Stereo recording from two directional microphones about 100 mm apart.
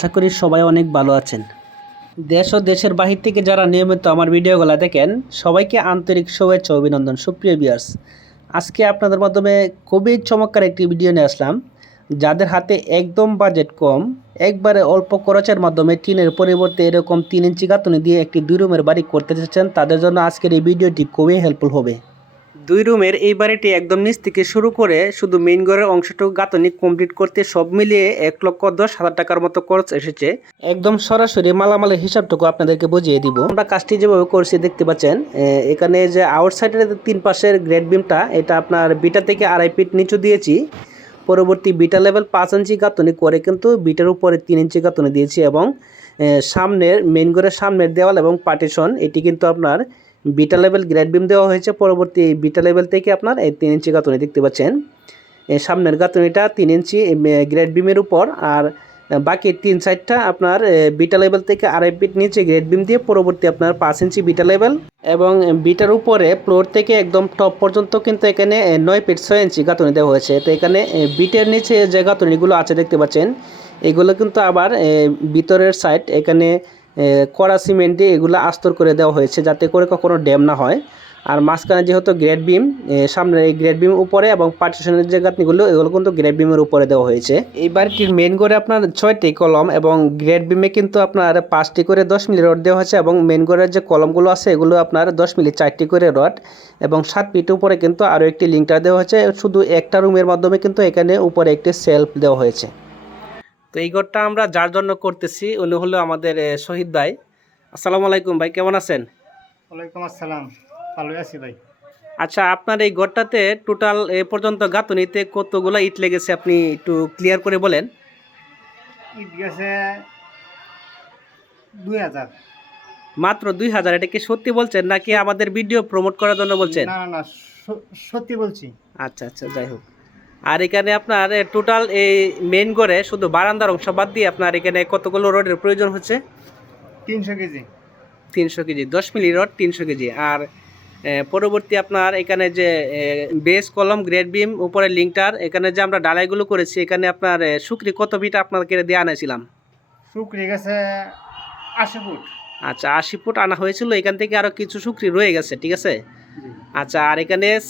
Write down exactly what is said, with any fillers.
আশা করি সবাই অনেক ভালো আছেন। দেশ ও দেশের বাহির থেকে যারা নিয়মিত আমার ভিডিওগুলো দেখেন সবাইকে আন্তরিক শুভেচ্ছা অভিনন্দন। সুপ্রিয় ভিউয়ার্স, আজকে আপনাদের মাধ্যমে খুবই চমৎকার একটি ভিডিও নিয়ে আসলাম। যাদের হাতে একদম বাজেট কম, একবারে অল্প খরচের মাধ্যমে টিনের পরিবর্তে এরকম তিন ইঞ্চি গাঁথনি দিয়ে একটি দুই রুমের বাড়ি করতে চাচ্ছেন, তাদের জন্য আজকের এই ভিডিওটি খুবই হেল্পফুল হবে। দুই রুমের এই বাড়িটি একদম নিচ থেকে শুরু করে শুধু মেইন ঘরের অংশটুকু গাঁথনি কমপ্লিট করতে সব মিলিয়ে এক লক্ষ দশ হাজার টাকার মতো খরচ এসেছে। একদম সরাসরি মালামালের হিসাবটুকু আপনাদেরকে বুঝিয়ে দিব। আমরা কাজটি যেভাবে করছি দেখতে পাচ্ছেন, এখানে যে আউটসাইডের তিন পাশের গ্রেড বিমটা এটা আপনার বিটা থেকে আড়াই ফিট নিচু দিয়েছি। পরবর্তী বিটা লেভেল পাঁচ ইঞ্চি গাঁথনি করে কিন্তু বিটার উপরে তিন ইঞ্চি গাঁথনি দিয়েছি এবং সামনের মেইন ঘরের সামনের দেওয়াল এবং পার্টিশন এটি কিন্তু আপনার বিটা লেভেল গ্রেড বিম দেওয়া হয়েছে। পরবর্তী বিটা লেভেল থেকে আপনার এই তিন ইঞ্চি গাঁথনি দেখতে পাচ্ছেন। এই সামনের গাঁথনিটা তিন ইঞ্চি গ্রেড বিমের উপর, আর বাকি তিন সাইডটা আপনার বিটা লেভেল থেকে আড়াই ফিট নিচে গ্রেড বিম দিয়ে পরবর্তী আপনার পাঁচ ইঞ্চি বিটা লেভেল এবং বিটার উপরে ফ্লোর থেকে একদম টপ পর্যন্ত কিন্তু এখানে নয় ফিট ছয় ইঞ্চি গাঁথনি দেওয়া হয়েছে। তো এখানে বিটের নিচে যে গাঁথনিগুলো আছে দেখতে পাচ্ছেন, এগুলো কিন্তু আবার ভিতরের সাইড এখানে কড়া সিমেন্ট দিয়ে এগুলো আস্তর করে দেওয়া হয়েছে যাতে করে কখনো ড্যাম না হয়। আর মাঝখানে যেহেতু গ্রেড বিম, সামনে এই গ্রেড বিম উপরে এবং পার্টিশনের যে গাঁথনিগুলো এগুলো কিন্তু গ্রেড বিমের উপরে দেওয়া হয়েছে। এই বাড়িটির মেইন ঘরে আপনার ছয়টি কলম এবং গ্রেড বিমে কিন্তু আপনার পাঁচটি করে দশ মিলি রড দেওয়া হয়েছে এবং মেইন ঘরের যে কলমগুলো আছে এগুলো আপনার দশ মিলি চারটি করে রড এবং সাত ফিট উপরে কিন্তু আরও একটি লিঙ্কটার দেওয়া হয়েছে। শুধু একটা রুমের মাধ্যমে কিন্তু এখানে উপরে একটি সেলফ দেওয়া হয়েছে। তো এই ঘরটা আমরা যার জন্য করতেছি উনি হলো আমাদের শহীদ ভাই। আসসালামু আলাইকুম ভাই, কেমন আছেন? ওয়ালাইকুম আসসালাম, ভালো আছি ভাই। আচ্ছা, আপনার এই ঘরটাতে টোটাল এ পর্যন্ত গাঁথনিতে কতগুলো ইট লেগেছে আপনি একটু ক্লিয়ার করে বলেন। ইট গেছে দুই হাজার। মাত্র দুই হাজার? এটা কি সত্যি বলছেন নাকি আমাদের ভিডিও প্রমোট করার জন্য বলছেন? না না, সত্যি বলছি। আচ্ছা আচ্ছা, যাই হোক। আর এখানে আপনার টোটাল এই মেইন ঘরে শুধু বারান্দার অংশ বাদ দিয়ে আপনার এখানে কতগুলো রডের প্রয়োজন হচ্ছে? তিনশো কেজি। তিনশো কেজি, দশ মিলি রড তিনশো কেজি। আর পরবর্তী আপনার এখানে যে বেস কলম গ্রেড বিম উপরে লিঙ্কটার এখানে যে আমরা ডালাইগুলো করেছি এখানে আপনার শুকরি কত ফিট আপনাকে দিয়ে আনাছিলাম? শুকরি গেছে আশি ফুট। আচ্ছা, আশি ফুট আনা হয়েছিল, এখান থেকে আরও কিছু শুকরি রয়ে গেছে, ঠিক আছে। আচ্ছা, আর এখানে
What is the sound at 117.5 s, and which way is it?
Speech, 15° left (ahead or behind).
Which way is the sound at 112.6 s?
5° left (ahead or behind).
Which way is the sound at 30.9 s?
50° right (ahead or behind).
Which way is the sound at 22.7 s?
30° right (ahead or behind).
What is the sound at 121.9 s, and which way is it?
Speech, 25° right (ahead or behind).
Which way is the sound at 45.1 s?
35° right (ahead or behind).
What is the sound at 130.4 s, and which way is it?
Speech, 10° left (ahead or behind).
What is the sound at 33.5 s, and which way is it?
Speech, 30° right (ahead or behind).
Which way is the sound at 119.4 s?
25° right (ahead or behind).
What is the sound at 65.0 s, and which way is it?
Speech, 60° right (ahead or behind).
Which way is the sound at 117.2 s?
30° left (ahead or behind).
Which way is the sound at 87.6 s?
65° right (ahead or behind).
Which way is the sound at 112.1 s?
5° left (ahead or behind).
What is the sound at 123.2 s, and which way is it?
Speech, 15° left (ahead or behind).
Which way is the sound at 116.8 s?
50° left (ahead or behind).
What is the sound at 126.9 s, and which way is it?
Speech, 25° right (ahead or behind).